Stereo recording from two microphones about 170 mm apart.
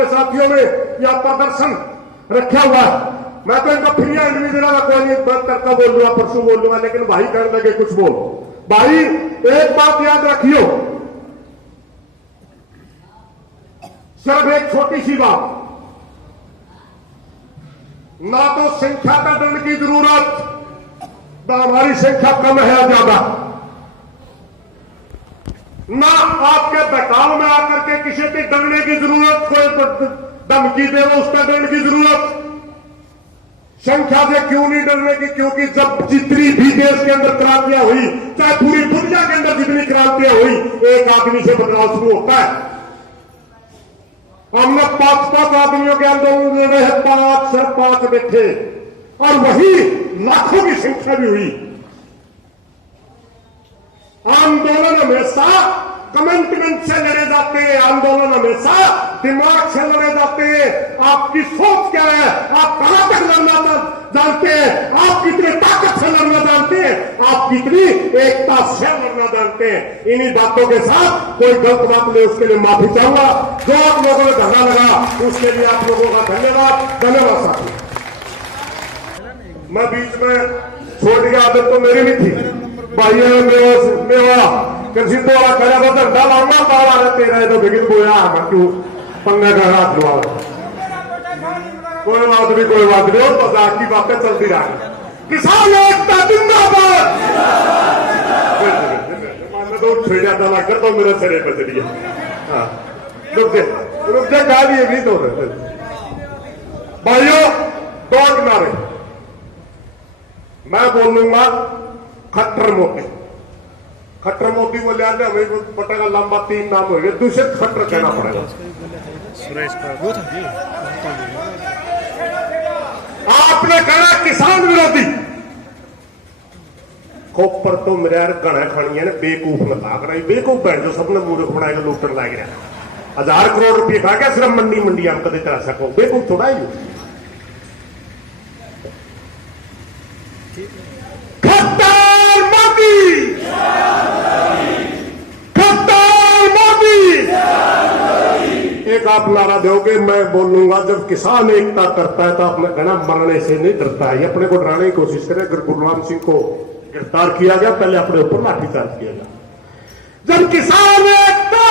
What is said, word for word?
साथियों ने यह प्रदर्शन रखा हुआ। मैं तो इनको फ्री हैंड भी देना कोई नहीं बंद करता बोलूंगा, परसों बोलूंगा, लेकिन भाई कहने लगे कुछ बोल। भाई एक बात याद रखियो, सिर्फ एक छोटी सी बात, ना तो संख्या का दंड की जरूरत, ना हमारी संख्या कम है ज्यादा, ना आपके बहकाव में आकर के किसी के दंडने की जरूरत, कोई धमकी दे वो उसका दंड की जरूरत। संख्या से क्यों नहीं डरने की? क्योंकि जब जितनी भी देश के अंदर क्रांतियां हुई, चाहे पूरी दुनिया के अंदर जितनी क्रांतियां हुई, एक आदमी से बदलाव शुरू होता है। हमने पांच पांच आदमियों के आंदोलन लड़े हैं, पांच सर पांच बैठे, और वही लाखों की संख्या भी हुई। आंदोलन हमेशा कमिटमेंट से लड़े जाते हैं, आंदोलन हमेशा दिमाग से लड़े जाते हैं। आपकी सोच क्या है, आप कहां तक लड़ना जानते हैं, आप कितनी ताकत से लड़ना जानते हैं, आप कितनी एकता से लड़ना जानते हैं। इन्हीं बातों के साथ कोई गलत बात ले उसके लिए माफी चाहूंगा। जो आप लोगों ने धरना लगा उसके लिए आप लोगों का धन्यवाद। धन्यवाद साथी। मैं बीच में छोड़ की आदत तो मेरी नहीं थी। भाई मेवा कृषि तो खड़ा था, झंडा लाऊंगा बाबा ने तेरा तो बिगिन बोया हम क्यों पंगा का हाथ लुआ। कोई बात नहीं, कोई बात नहीं, और मजाक की बातें चलती रही। किसान एकता जिंदाबाद। मैं तो उठ जाता लगता तो मेरे सिरे पे चढ़ी। हाँ रुक दे रुक दे गा दिए भी तो भाइयों दो किनारे मैं बोलूंगा। खट्टर मोदी, खट्टर मोदी बोले आते हमें पटेगा लंबा तीन नाम हो गए, दूसरे खट्टर कहना पड़ेगा। आपने कहा किसान विरोधी, खोपर तो मेरे गणा खानी ने बेकूफ में लाग रही। बेकूफ बहन जो सबने मूर्ख बनाएगा लूटन लाग रहा। हजार करोड़ रुपये खा गया सिर्फ मंडी मंडी हम कदे तरह सको। बेकूफ थोड़ा ही एक आप नारा दोगे, मैं बोलूंगा जब किसान एकता करता है तो अपने घना मरने से नहीं डरता है। अपने को डराने की कोशिश करे। अगर गुरनाम सिंह को गिरफ्तार किया गया, पहले अपने ऊपर लाठीचार्ज किया गया। जब किसान एकता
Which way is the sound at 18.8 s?
90° right.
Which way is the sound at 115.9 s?
90° right.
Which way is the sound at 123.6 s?
80° right.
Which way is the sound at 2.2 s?
85° right.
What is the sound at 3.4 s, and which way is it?
A man's voice, 65° right (ahead or behind).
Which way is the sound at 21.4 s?
70° right (ahead or behind).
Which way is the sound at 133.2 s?
70° right (ahead or behind).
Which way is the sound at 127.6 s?
75° right (ahead or behind).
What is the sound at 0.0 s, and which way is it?
A man's voice, 70° right (ahead or behind).